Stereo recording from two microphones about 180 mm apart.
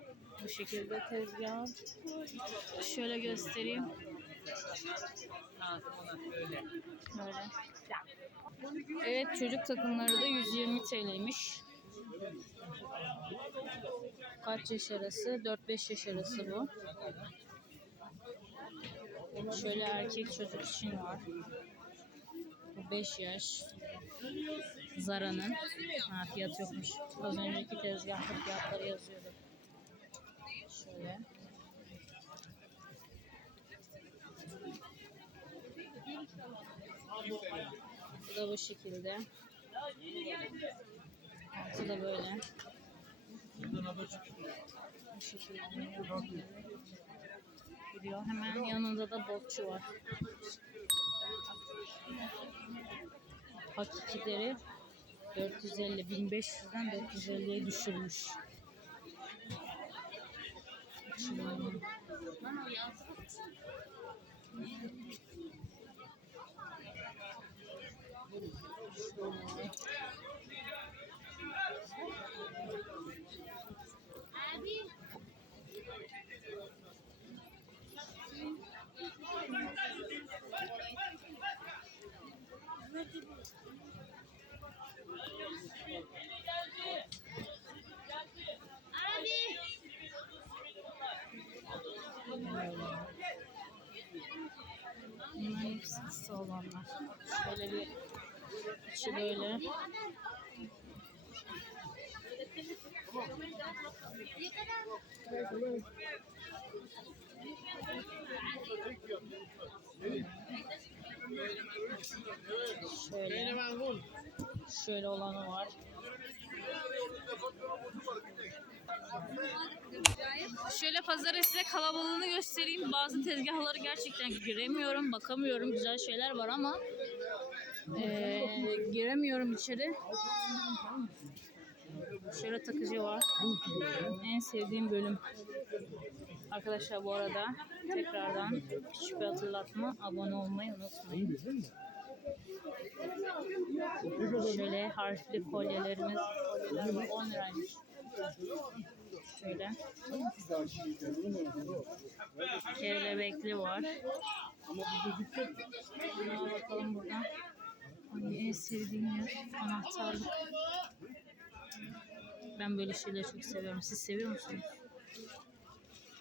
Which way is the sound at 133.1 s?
Centre (ahead or behind).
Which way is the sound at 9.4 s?
Centre (ahead or behind).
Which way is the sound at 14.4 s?
20° right (ahead or behind).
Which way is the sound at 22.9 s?
25° right (ahead or behind).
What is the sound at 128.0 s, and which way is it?
Speech, centre (ahead or behind).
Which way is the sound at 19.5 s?
25° right (ahead or behind).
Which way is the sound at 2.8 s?
Centre (ahead or behind).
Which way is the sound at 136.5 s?
20° right (ahead or behind).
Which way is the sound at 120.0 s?
Centre (ahead or behind).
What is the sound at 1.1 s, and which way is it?
Speech, 30° right (ahead or behind).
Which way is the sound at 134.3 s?
15° right (ahead or behind).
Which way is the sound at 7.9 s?
10° left (ahead or behind).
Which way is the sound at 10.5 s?
10° right (ahead or behind).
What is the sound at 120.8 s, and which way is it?
Speech, centre (ahead or behind).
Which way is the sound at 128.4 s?
15° right (ahead or behind).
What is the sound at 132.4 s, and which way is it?
Speech, 10° right (ahead or behind).